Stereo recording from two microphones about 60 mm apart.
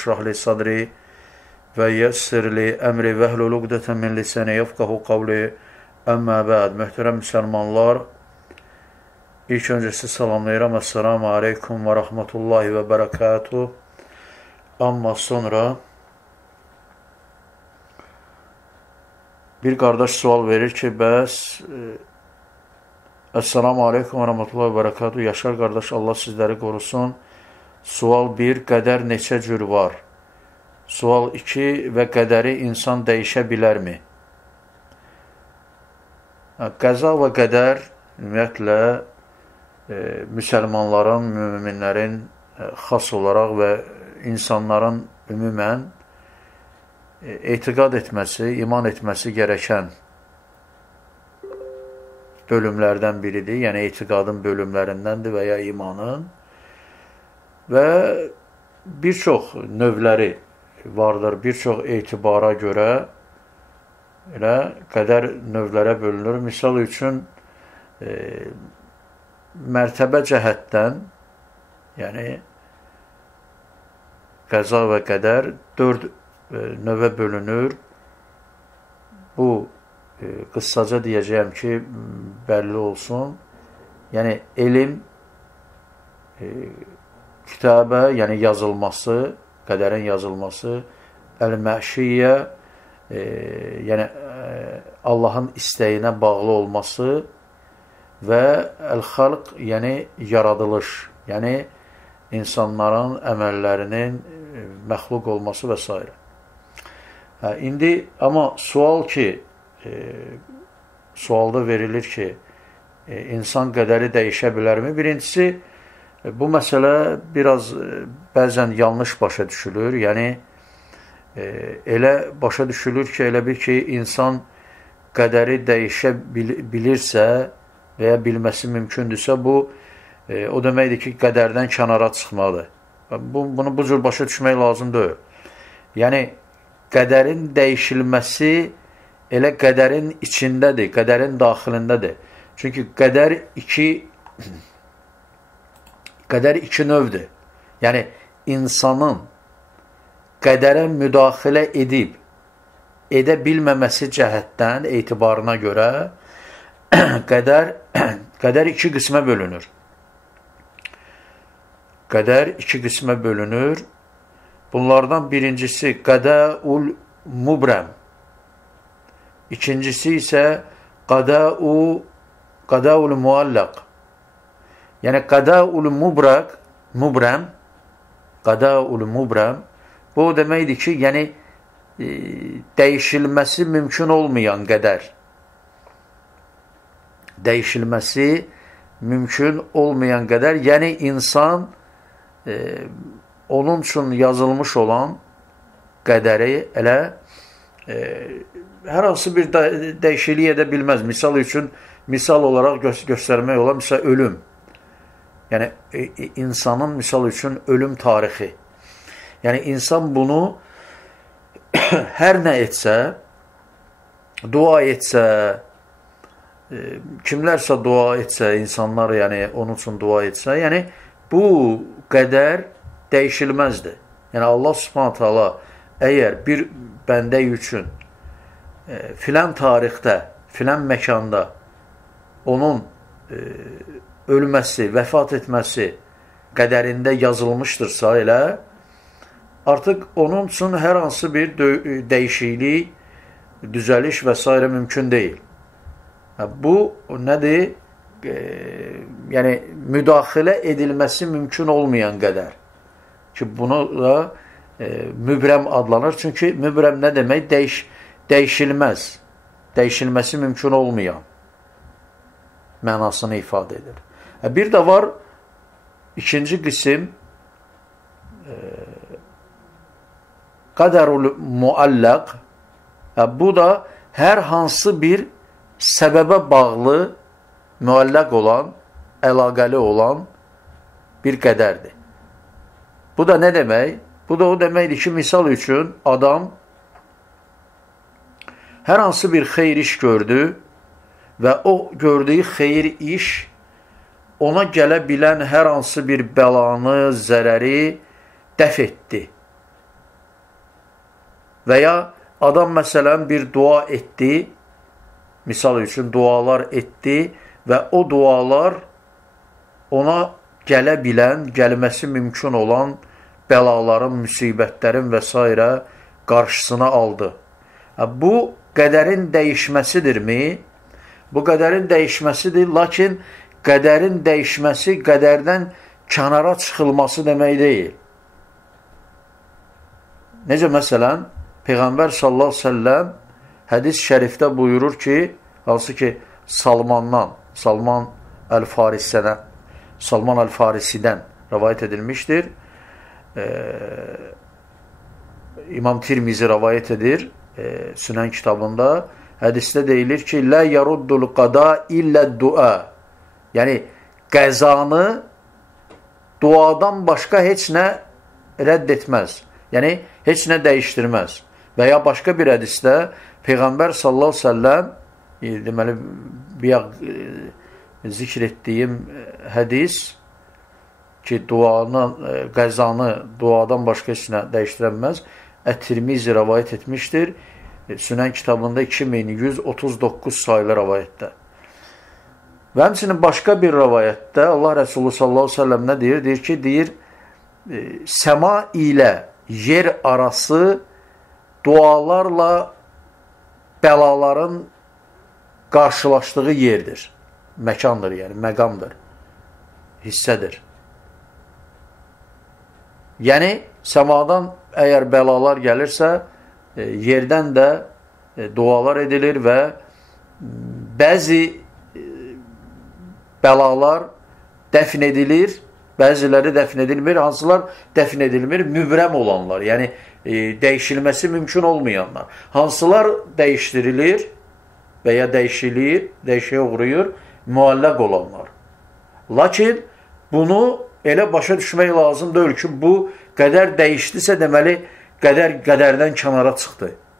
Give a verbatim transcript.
اشرح لي صدري ويسر لي أمري واhlul ukdeten min lisani yefkahu kavli. Amma ba'd. Möhtərəm müsəlmanlar, ilk öncə sizi salamlayıram. Assalamu aleykum və rahmetullahi və barakatuh. Amma sonra bir qardaş sual verir ki, bəs Assalamu aleykum və rahmetullahi və barakatuh. Yaşar qardaş, Allah sizləri qorusun. Sual bir, qədər neçə cür var? Sual iki, və qədəri insan dəyişə bilərmi? Qəza və qədər ümumiyyətlə e, müsəlmanların, müminlərin e, xas olaraq və insanların ümumən e, etiqad etməsi, iman etməsi gərəkən bölümlərdən biridir. Yəni, etiqadın bölümlərindəndir və ya imanın və bir çox növləri vardır. Bir çox etibara görə elə qədər növlərə bölünür. Misal üçün, e, mərtəbə cəhətdən, yəni qəza və qədər dörd e, növə bölünür. Bu, e, qıssaca deyəcəyəm ki, bəlli olsun. Yəni, elm, e, kitabə, yəni yazılması, qədərin yazılması, əl-məşiyyə, e, yəni e, Allahın istəyinə bağlı olması və əl-xalq, yəni yaradılış, yəni insanların əməllərinin e, məxluq olması və s. Hə, indi, amma sual ki, e, sualda verilir ki, e, insan qədəri dəyişə bilərmi? Birincisi, bu məsələ biraz bəzən yanlış başa düşülür. Yəni, e, elə başa düşülür ki, elə bir ki, insan qədəri dəyişə bil bilirsə və ya bilməsi mümkündürsə, bu, e, o deməkdir ki, qədərdən kənara çıxmalıdır. Bu, bunu bu cür başa düşmək lazım deyil. Yəni, qədərin dəyişilməsi elə qədərin içindədir, qədərin daxilindədir. Çünki qədər iki Qədər iki növdür. Yəni, insanın qədərə müdaxilə edib, edə bilməməsi cəhətdən, etibarına görə qədər, qədər iki qismə bölünür. Qədər iki qismə bölünür. Bunlardan birincisi qədəul mubrəm. İkincisi isə qədəu, qədəul muallaq. Yəni, qədəul mubraq, mubrəm, qədəul mubrəm, bu deməkdir ki, yəni, e, dəyişilməsi mümkün olmayan qədər. Dəyişilməsi mümkün olmayan qədər, yəni insan e, onun üçün yazılmış olan qədəri elə e, hər hansı bir dəyişiklik edə bilməz. Misal üçün, misal olaraq gö göstərmək olar, misal ölüm. Yəni, insanın, misal üçün, ölüm tarixi. Yəni, insan bunu hər nə etsə, dua etsə, kimlərsə dua etsə, insanlar, yəni, onun üçün dua etsə, yəni, bu qədər dəyişilməzdir. Yəni, Allah Subhanahu taala əgər bir bəndə üçün filan tarixdə, filan məkanda onun e, ölməsi, vəfat etməsi qədərində yazılmışdırsa elə, artıq onun üçün hər hansı bir dəyişiklik, düzəliş və s. mümkün deyil. Bu nədir? E, yəni, müdaxilə edilməsi mümkün olmayan qədər. Ki, bunu da e, mübrəm adlanır. Çünki mübrəm nə demək? Dəyiş, dəyişilməz. Dəyişilməsi mümkün olmayan mənasını ifadə edir. E, bir də var, ikinci qism e, qədərul mualləq. E, bu da hər hansı bir səbəbə bağlı müəlləq olan, əlaqəli olan bir qədərdir. Bu da nə demək? Bu da o deməkdir ki, misal üçün adam hər hansı bir xeyir iş gördü və o gördüyü xeyir iş ona gələ bilən hər hansı bir bəlanı, zərəri dəf etdi. Və ya adam məsələn bir dua etdi, misal üçün dualar etdi və o dualar ona gələ bilən, gəlməsi mümkün olan bəlaların, müsibətlərin və s. qarşısına aldı. Bu qədərin dəyişməsidirmi? Bu qədərin dəyişməsidir, lakin qədərin dəyişməsi qədərdən kənara çıxılması demək deyil. Necə məsələn, Peyğəmbər sallallahu əleyhi və səlləm hədis şərifdə buyurur ki, hansı ki Salmandan, Salman Əl-Farisidən, Salman Əl-Farisidən rəvayət edilmişdir. Ee, İmam Tirmizi rəvayət edir e, Sünən kitabında. Hədisdə deyilir ki, Lə yaruddul qada illə dua. Yəni, qəzanı duadan başqa heç nə rədd etməz. Yəni, heç nə dəyişdirməz. Və ya başqa bir hədisdə Peyğəmbər sallallahu əleyhi və səlləm deməli, bir zikr etdiyim hədis ki, duanı, qəzanı duadan başqa heç nə dəyişdirənməz. Ət-Tirmizi rəvayət etmişdir. Sünən kitabında iki min yüz otuz doqquz sayılı rəvayətdə. Və həmçinin başqa bir rəvayətdə Allah Rəsulü sallallahu əleyhi və səlləm nə deyir? Deyir ki, deyir, səma ilə yer arası dualarla bəlaların qarşılaşdığı yerdir. Məkandır, yəni məqamdır, hissədir. Yəni, səmadan əgər bəlalar gəlirsə, e, yerdən də e, dualar edilir və bəzi e, bəlalar dəfn edilir, bəziləri dəfn edilmir, hansılar dəfn edilmir? Mübrəm olanlar, yəni e, dəyişilməsi mümkün olmayanlar. Hansılar dəyişdirilir və ya dəyişilir, dəyişiyə uğrayır, müəlləq olanlar. Lakin bunu elə başa düşmək lazım deyil ki, bu qədər dəyişdisə deməli, qədər qədərdən kənara çıxdı.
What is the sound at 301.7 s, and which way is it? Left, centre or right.
Speech, centre.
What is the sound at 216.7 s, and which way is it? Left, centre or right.
Speech, centre.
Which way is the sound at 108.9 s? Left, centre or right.
Centre.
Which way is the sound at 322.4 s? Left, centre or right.
Centre.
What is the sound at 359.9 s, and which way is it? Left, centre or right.
Speech, right.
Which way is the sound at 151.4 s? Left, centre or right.
Right.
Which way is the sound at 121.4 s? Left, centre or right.
Centre.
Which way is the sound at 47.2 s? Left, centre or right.
Centre.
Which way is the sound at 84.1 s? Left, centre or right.
Centre.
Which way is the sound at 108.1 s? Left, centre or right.
Right.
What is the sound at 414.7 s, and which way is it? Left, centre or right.
A man's voice, centre.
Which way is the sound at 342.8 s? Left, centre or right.
Centre.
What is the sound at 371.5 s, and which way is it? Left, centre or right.
Speech, centre.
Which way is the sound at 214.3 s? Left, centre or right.
Centre.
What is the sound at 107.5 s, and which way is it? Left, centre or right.
Speech, centre.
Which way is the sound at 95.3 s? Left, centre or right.
Centre.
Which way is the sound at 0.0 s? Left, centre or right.
Centre.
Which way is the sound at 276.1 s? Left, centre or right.
Centre.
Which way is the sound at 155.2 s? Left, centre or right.
Centre.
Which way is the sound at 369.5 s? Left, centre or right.
Centre.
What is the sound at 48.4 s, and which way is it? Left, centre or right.
A man's voice, centre.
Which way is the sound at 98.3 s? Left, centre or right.
Centre.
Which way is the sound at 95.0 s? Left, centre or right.
Right.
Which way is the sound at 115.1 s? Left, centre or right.
Centre.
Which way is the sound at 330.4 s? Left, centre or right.
Centre.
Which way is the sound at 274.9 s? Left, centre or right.
Centre.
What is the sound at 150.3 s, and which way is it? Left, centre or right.
Speech, centre.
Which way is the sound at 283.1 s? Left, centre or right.
Centre.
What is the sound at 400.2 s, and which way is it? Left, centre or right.
Speech, centre.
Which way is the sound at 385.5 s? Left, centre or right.
Centre.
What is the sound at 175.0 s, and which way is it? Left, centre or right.
A man's voice, centre.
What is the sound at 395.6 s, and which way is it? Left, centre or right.
A man's voice, centre.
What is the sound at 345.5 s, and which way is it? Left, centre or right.
Speech, centre.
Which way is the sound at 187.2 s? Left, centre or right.
Centre.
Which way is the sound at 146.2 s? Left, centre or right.
Centre.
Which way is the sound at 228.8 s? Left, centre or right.
Centre.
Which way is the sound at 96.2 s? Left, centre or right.
Right.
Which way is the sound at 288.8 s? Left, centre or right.
Centre.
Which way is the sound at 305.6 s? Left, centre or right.
Centre.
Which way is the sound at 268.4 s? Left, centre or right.
Centre.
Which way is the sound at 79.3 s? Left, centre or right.
Centre.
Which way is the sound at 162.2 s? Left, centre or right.
Centre.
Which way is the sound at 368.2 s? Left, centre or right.
Centre.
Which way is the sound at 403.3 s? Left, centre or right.
Centre.